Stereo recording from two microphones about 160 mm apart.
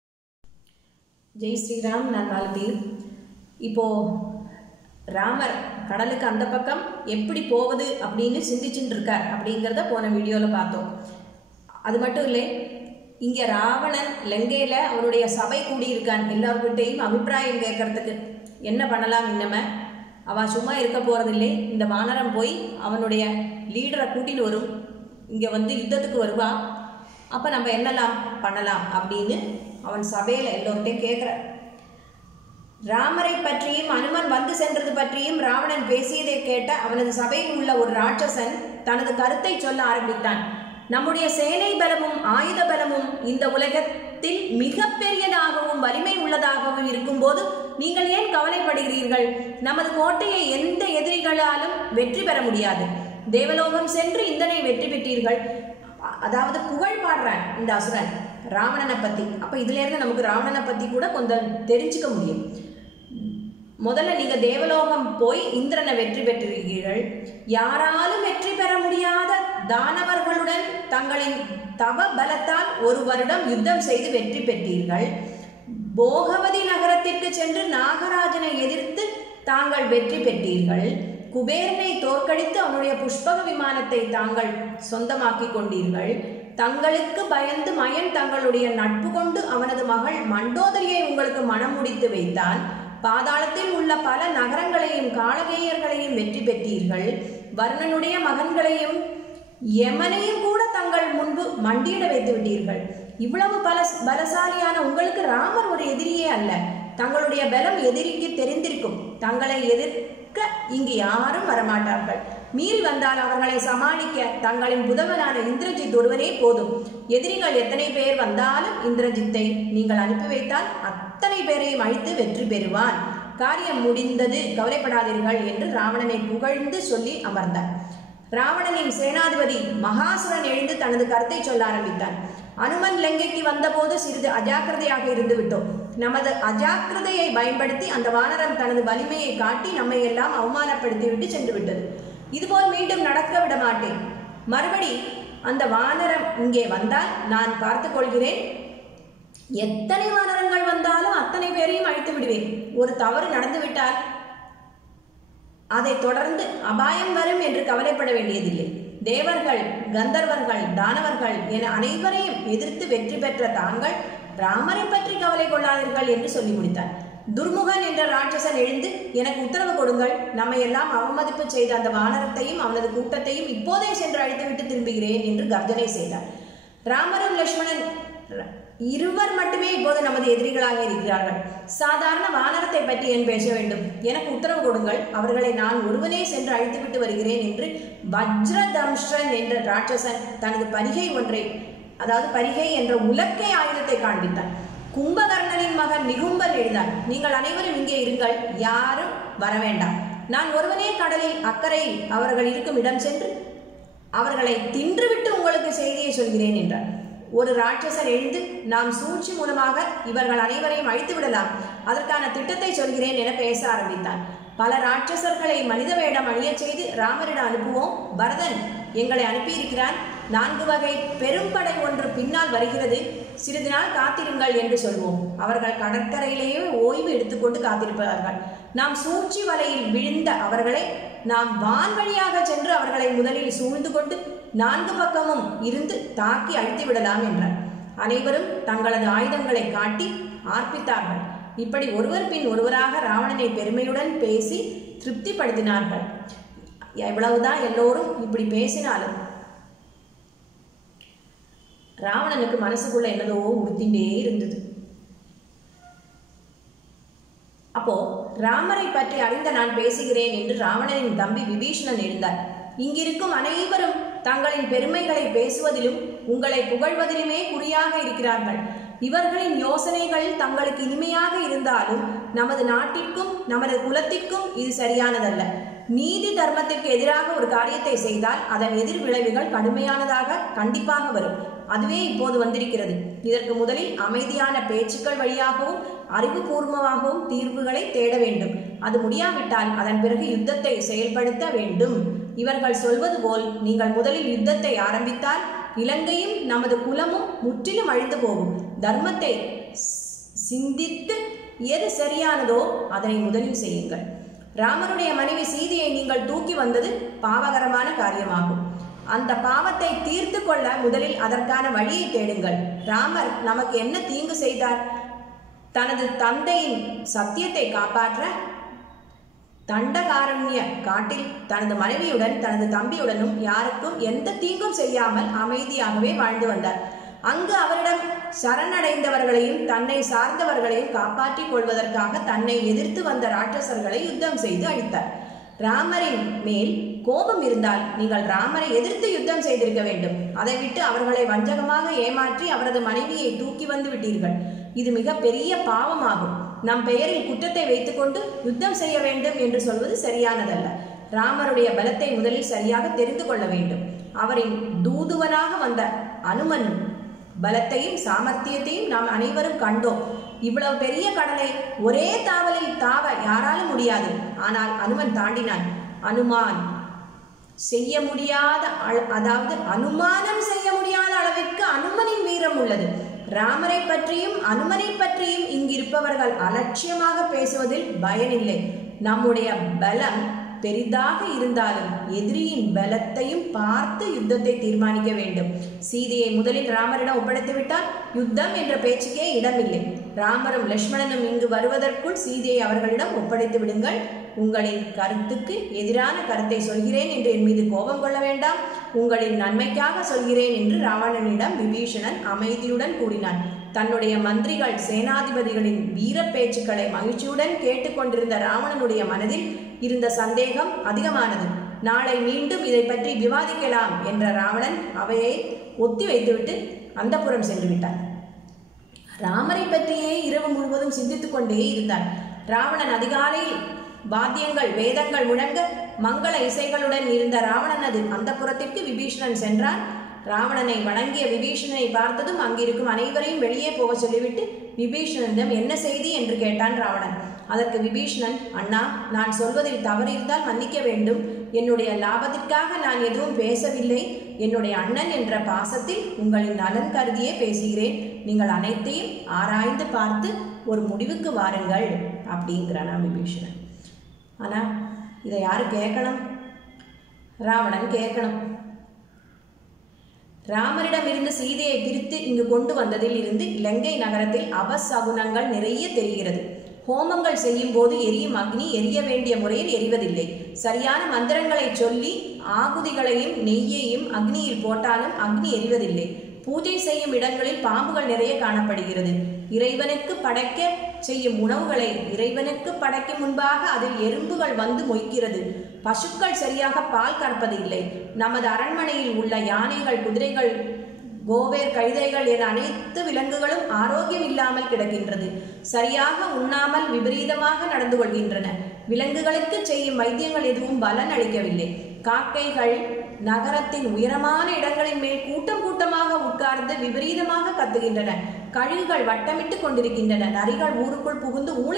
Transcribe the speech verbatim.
ஜெய் ஸ்ரீராம். நான் மாலதி. இப்போது ராமர் கடலுக்கு அந்த பக்கம் எப்படி போவது அப்படின்னு சிந்திச்சுட்டு இருக்கார் அப்படிங்கிறத போன வீடியோவில் பார்த்தோம். அது மட்டும் இல்லை, இங்கே ராவணன் லங்கையில் அவருடைய சபை கூடியிருக்கான். எல்லார்கிட்டையும் அபிப்பிராயம் கேட்கறதுக்கு என்ன பண்ணலாம். இன்னமே அவன் சும்மா இருக்க போகிறதில்லை. இந்த வானரம் போய் அவனுடைய லீடரை கூட்டின்னு வரும், இங்கே வந்து யுத்தத்துக்கு வருவா. அப்போ நம்ம என்னெல்லாம் பண்ணலாம் அப்படின்னு அவன் சபையில் எல்லோர்கிட்டையும் கேட்குறான். ராமரை பற்றியும் அனுமன் வந்து சென்றது பற்றியும் ராவணன் பேசியதை கேட்ட அவனது சபையில் உள்ள ஒரு ராட்சசன் தனது கருத்தை சொல்ல ஆரம்பித்தான். நம்முடைய சேனை பலமும் ஆயுத பலமும் இந்த உலகத்தில் மிக பெரியதாகவும் வலிமை உள்ளதாகவும் இருக்கும்போது நீங்கள் ஏன் கவலைப்படுகிறீர்கள்? நமது கோட்டையை எந்த எதிரிகளாலும் வெற்றி பெற முடியாது. தேவலோகம் சென்று இந்தனை வெற்றி பெற்றீர்கள். அதாவது புகழ் பாடுறான் இந்த அசுரன் ராவணனை பற்றி. அப்போ இதுல இருந்து நமக்கு ராவணனை பற்றி கூட கொஞ்சம் தெரிஞ்சுக்க முடியும். முதல்ல நீங்க தேவலோகம் போய் இந்திரனை வெற்றி பெற்றிருக்கிறீர்கள். யாராலும் வெற்றி பெற முடியாத தானவர்களுடன் தங்களின் தவ பலத்தால் ஒரு வருடம் யுத்தம் செய்து வெற்றி பெற்றீர்கள். போகவதி நகரத்திற்கு சென்று நாகராஜனை எதிர்த்து தாங்கள் வெற்றி பெற்றீர்கள். குபேரனை தோற்கடித்து அவனுடைய புஷ்பக விமானத்தை தாங்கள் சொந்தமாக்கி கொண்டீர்கள். தங்களுக்கு பயந்து மயன் தங்களுடைய நட்பு கொண்டு அவனது மகள் மண்டோதரியை உங்களுக்கு மனம் முடித்து வைத்தான். பாதாளத்தில் உள்ள பல நகரங்களையும் காலகேயர்களையும் வெற்றி பெற்றீர்கள். வர்ணனுடைய மகன்களையும் யமனையும் கூட தங்கள் முன்பு மண்டியிட வைத்து விட்டீர்கள். இவ்வளவு பல பலசாலியான உங்களுக்கு ராமர் ஒரு எதிரியே அல்ல. தங்களுடைய பலம் எதிரிக்கு தெரிந்திருக்கும். தங்களை எதிர்க்க இங்கு யாரும் வரமாட்டார்கள். மீறி வந்தால் அவர்களை சமாளிக்க தங்களின் புதல்வனான இந்திரஜித் ஒருவரே போதும். எதிரிகள் எத்தனை பேர் வந்தாலும் இந்திரஜித்தை நீங்கள் அனுப்பி வைத்தால் அத்தனை பேரையும் அழித்து வெற்றி பெறுவான். காரியம் முடிந்தது, கவலைப்படாதீர்கள் என்று ராவணனை புகழ்ந்து சொல்லி அமர்ந்தார். ராவணனின் சேனாதிபதி மகாசுரன் எழுந்து தனது கருத்தை சொல்ல ஆரம்பித்தான். அனுமன் லங்கைக்கு வந்தபோது சிறிது அஜாக்கிரதையாக இருந்து விட்டோம். நமது அஜாக்கிரதையை பயன்படுத்தி அந்த வானரம் தனது வலிமையை காட்டி நம்மை எல்லாம் அவமானப்படுத்திவிட்டு சென்று விட்டது. இதுபோல் மீண்டும் நடக்க விட மாட்டேன். மறுபடி அந்த வானரம் இங்கே வந்தால் நான் பார்த்து கொள்கிறேன். எத்தனை வானரங்கள் வந்தாலும் அத்தனை பேரையும் அழித்து விடுவேன். ஒரு தவறு நடந்துவிட்டால் அதை தொடர்ந்து அபாயம் வரும் என்று கவலைப்பட வேண்டியதில்லை. தேவர்கள், கந்தர்வர்கள், தானவர்கள் என அனைவரையும் எதிர்த்து வெற்றி பெற்ற தாங்கள் ராமரை பற்றி கவலை கொள்ளாதீர்கள் என்று சொல்லி முடித்தார். துர்முகன் என்ற ராட்சசன் எழுந்து, எனக்கு உத்தரவு கொடுங்கள். நம்மை எல்லாம் அவமதிப்பு செய்த அந்த வானரத்தையும் அவனது கூட்டத்தையும் இப்போதே சென்று அழித்துவிட்டு திரும்புகிறேன் என்று கர்ஜனை செய்தார். ராமரும் லட்சுமணன் இருவர் மட்டுமே இப்போது நமது எதிரிகளாக இருக்கிறார்கள். சாதாரண வானரத்தை பற்றி ஏன் பேச வேண்டும்? எனக்கு உத்தரவு கொடுங்கள். அவர்களை நான் ஒருவனே சென்று அழித்துவிட்டு வருகிறேன் என்று வஜ்ரதம்ஷன் என்ற ராட்சசன் தனது பரிகை ஒன்றை, அதாவது பரிகை என்ற உலக்கை ஆயுதத்தை காண்பித்தார். கும்பகர்ணனின் மகன் நிகும்பன் எழுந்தார். நீங்கள் அனைவரும் இங்கே இருங்கள், யாரும் வர வேண்டாம். நான் ஒருவனே கடலில் அக்கறையில் அவர்கள் இருக்கும் இடம் சென்று அவர்களை தின்றுவிட்டு உங்களுக்கு செய்தியை சொல்கிறேன் என்றார். ஒரு ராட்சசர் எழுந்து, நாம் சூழ்ச்சி மூலமாக இவர்கள் அனைவரையும் அழித்து விடலாம், அதற்கான திட்டத்தை சொல்கிறேன் என பேச ஆரம்பித்தார். பல ராட்சசர்களை மனித வேடம் அணிய செய்து ராமரிடம் அனுப்புவோம். பரதன் எங்களை அனுப்பியிருக்கிறான். நான்கு வகை பெரும்படை ஒன்று பின்னால் வருகிறது, சிறிது நாள் காத்திருங்கள் என்று சொல்வோம். அவர்கள் கடற்கரையிலேயே ஓய்வு எடுத்துக்கொண்டு காத்திருப்பார்கள். நாம் சூழ்ச்சி வலையில் விழுந்த அவர்களை நாம் வான் வழியாக சென்று அவர்களை முதலில் சூழ்ந்து கொண்டு நான்கு பக்கமும் இருந்து தாக்கி அழித்து விடலாம் என்றார். அனைவரும் தங்களது ஆயுதங்களை காட்டி ஆர்ப்பித்தார்கள். இப்படி ஒருவர் பின் ஒருவராக ராவணனை பெருமையுடன் பேசி திருப்திப்படுத்தினார்கள். எவ்வளவுதான் எல்லோரும் இப்படி பேசினாலும் ராவணனுக்கு மனசுக்குள்ள என்னதோ உறுத்திண்டே இருந்தது. அப்போ ராமரை பற்றி அறிந்த நான் பேசுகிறேன் என்று ராவணனின் தம்பி விபீஷணன் எழுந்தார். இங்கிருக்கும் அனைவரும் தங்களின் பெருமைகளை பேசுவதிலும் உங்களை புகழ்வதிலுமே குறியாக இருக்கிறார்கள். இவர்களின் யோசனைகள் தங்களுக்கு இனிமையாக இருந்தாலும் நமது நாட்டிற்கும் நமது குலத்திற்கும் இது சரியானதல்ல. நீதி தர்மத்திற்கு எதிராக ஒரு காரியத்தை செய்தால் அதன் எதிர் விளைவுகள் கடுமையானதாக கண்டிப்பாக வரும். அதுவே இப்போது வந்திருக்கிறது. இதற்கு முதலில் அமைதியான பேச்சுக்கள் வழியாகவும் அறிவுபூர்வமாகவும் தீர்வுகளை தேட வேண்டும். அது முடியாவிட்டால் அதன் பிறகு யுத்தத்தை செயல்படுத்த வேண்டும். இவர்கள் சொல்வது போல் நீங்கள் முதலில் யுத்தத்தை ஆரம்பித்தால் இலங்கையும் நமது குலமும் முற்றிலும் அழிந்து போகும். தர்மத்தை சிந்தித்து எது சரியானதோ அதனை முதலில் செய்யுங்கள். ராமருடைய மனைவி சீதையை நீங்கள் தூக்கி வந்தது பாவகரமான காரியமாகும். அந்த பாவத்தை தீர்த்து கொள்ள முதலில் அதற்கான வழியை தேடுங்கள். ராமர் நமக்கு என்ன தீங்கு செய்தார்? தனது தந்தையின் சத்தியத்தை காப்பாற்ற தண்டகாரண்ய காட்டில் தனது மனைவியுடன் தனது தம்பியுடனும் யாருக்கும் எந்த தீங்கும் செய்யாமல் அமைதியாகவே வாழ்ந்து வந்தார். அங்கு அவரிடம் சரணடைந்தவர்களையும் தன்னை சார்ந்தவர்களையும் காப்பாற்றிக் கொள்வதற்காக தன்னை எதிர்த்து வந்த ராட்சசர்களை யுத்தம் செய்து அழித்தார். ராமரின் மேல் கோபம் இருந்தால் நீங்கள் ராமரை எதிர்த்து யுத்தம் செய்திருக்க வேண்டும். அதை விட்டு அவர்களை வஞ்சகமாக ஏமாற்றி அவரது மனைவியை தூக்கி வந்து விட்டீர்கள். இது மிக பெரிய பாவமாகும். நம் பெயரில் குற்றத்தை வைத்துக்கொண்டு யுத்தம் செய்ய வேண்டும் என்று சொல்வது சரியானதல்ல. ராமருடைய பலத்தை முதலில் சரியாக தெரிந்து கொள்ள வேண்டும். அவரின் தூதுவனாக வந்த அனுமன் பலத்தையும் சாமர்த்தியத்தையும் நாம் அனைவரும் கண்டோம். இவ்வளவு பெரிய கடலை ஒரே தாவலில் தாவ யாராலும் முடியாது. ஆனால் அனுமன் தாண்டினான். அனுமான் செய்ய முடியாத அதாவது அனுமானம் செய்ய முடியாத அளவிற்கு அனுமனின் வீரம் உள்ளது. ராமரை பற்றியும் அனுமனை பற்றியும் இங்கிருப்பவர்கள் அலட்சியமாக பேசுவதில் பயனில்லை. நம்முடைய பலம் பெரிதாக இருந்தாலும் எதிரியின் பலத்தையும் பார்த்து யுத்தத்தை தீர்மானிக்க வேண்டும். சீதையை முதலில் ராமரிடம் ஒப்படைத்துவிட்டால் யுத்தம் என்ற பேச்சுக்கே இடமில்லை. ராமரும் லட்சுமணனும் இங்கு வருவதற்குள் சீதையை அவர்களிடம் ஒப்படைத்து விடுங்கள். உங்களின் கருத்துக்கு எதிரான கருத்தை சொல்கிறேன் என்று என் மீது கோபம் கொள்ள வேண்டாம். உங்களின் நன்மைக்காக சொல்கிறேன் என்று ராவணனிடம் விபீஷணன் அமைதியுடன் கூறினான். தன்னுடைய மந்திரிகள் சேனாதிபதிகளின் வீர பேச்சுக்களை மகிழ்ச்சியுடன் கேட்டுக்கொண்டிருந்த ராவணனுடைய மனதில் இருந்த சந்தேகம் அதிகமானது. நாளை மீண்டும் இதை பற்றி விவாதிக்கலாம் என்ற ராவணன் அவையை ஒத்தி வைத்துவிட்டு அந்தப்புறம் சென்று விட்டான். ராமரை பற்றியே இரவு முழுவதும் சிந்தித்துக் கொண்டே இருந்தான். ராவணன் அதிகாலையில் வாத்தியங்கள் வேதங்கள் முழங்க மங்கள இசைகளுடன் இருந்த ராவணனது அந்தப்புறத்திற்கு விபீஷணன் சென்றான். ராவணனை வணங்கிய விபீஷணனை பார்த்ததும் அங்கிருக்கும் அனைவரையும் வெளியே போக சொல்லிவிட்டு விபீஷணனிடம் என்ன செய்தி என்று கேட்டான் ராவணன். அதற்கு விபீஷணன், அண்ணா, நான் சொல்வதில் தவறு இருந்தால் மன்னிக்க வேண்டும். என்னுடைய லாபத்திற்காக நான் எதுவும் பேசவில்லை. என்னுடைய அண்ணன் என்ற பாசத்தில் உங்களின் நலன் கருதியே பேசுகிறேன். நீங்கள் அனைத்தையும் ஆராய்ந்து பார்த்து ஒரு முடிவுக்கு வாருங்கள் அப்படிங்கிறானா விபீஷணன். ஆனால் இதை யாரு கேட்கணும்? ராவணன் கேட்கணும். ராமரிடம் இருந்து சீதையை பிரித்து இங்கு கொண்டு வந்ததில் இருந்து இலங்கை நகரத்தில் அபசகுனங்கள் நிறைய தெரிகிறது. ஹோமங்கள் செய்யும் போது எரியும் அக்னி எரிய வேண்டிய முறையில் எரிவதில்லை. சரியான மந்திரங்களை சொல்லி ஆகுதிகளையும் நெய்யையும் அக்னியில் போட்டாலும் அக்னி எரிவதில்லை. பூஜை செய்யும் இடங்களில் பாம்புகள் நிறைய காணப்படுகிறது. இறைவனுக்கு படைக்க செய்யும் உணவுகளை இறைவனுக்கு படைக்கும் முன்பாக அதில் எறும்புகள் வந்து மொய்க்கிறது. பசுக்கள் சரியாக பால் கறப்பது இல்லை. நமது அரண்மனையில் உள்ள யானைகள், குதிரைகள், கோவேர், கழுதைகள் என அனைத்து விலங்குகளும் ஆரோக்கியம் இல்லாமல் கிடக்கின்றது. சரியாக உண்ணாமல் விபரீதமாக நடந்து கொள்கின்றன. விலங்குகளுக்கு செய்யும் வைத்தியங்கள் எதுவும் பலன் அளிக்கவில்லை. காக்கைகள் நகரத்தின் உயரமான இடங்களின் மேல் கூட்டம் கூட்டமாக உட்கார்ந்து விபரீதமாக கத்துகின்றன. கழுகுகள் வட்டமிட்டு கொண்டிருக்கின்றன. நரிகள் ஊருக்குள் புகுந்து ஊழ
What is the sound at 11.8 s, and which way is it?
A woman's voice, 15° left (ahead or behind).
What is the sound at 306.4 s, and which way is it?
A woman's voice, 15° left (ahead or behind).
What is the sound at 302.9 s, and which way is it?
A woman's voice, 15° left (ahead or behind).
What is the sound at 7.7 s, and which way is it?
A woman's voice, 10° left (ahead or behind).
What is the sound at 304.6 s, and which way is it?
A woman's voice, 15° left (ahead or behind).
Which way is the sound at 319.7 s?
20° left (ahead or behind).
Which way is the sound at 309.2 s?
15° left (ahead or behind).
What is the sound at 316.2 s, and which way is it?
A woman's voice, 15° left (ahead or behind).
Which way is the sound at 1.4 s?
15° left (ahead or behind).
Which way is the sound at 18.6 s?
15° left (ahead or behind).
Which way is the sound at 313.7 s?
15° left (ahead or behind).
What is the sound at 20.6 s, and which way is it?
A woman's voice, 15° left (ahead or behind).